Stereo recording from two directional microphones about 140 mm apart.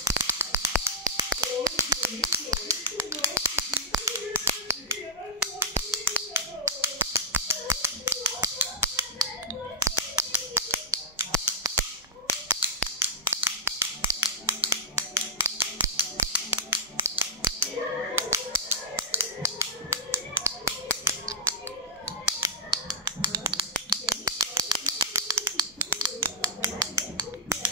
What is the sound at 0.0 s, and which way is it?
Music, 20° right (ahead or behind).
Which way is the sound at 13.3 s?
20° right (ahead or behind).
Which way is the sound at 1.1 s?
25° right (ahead or behind).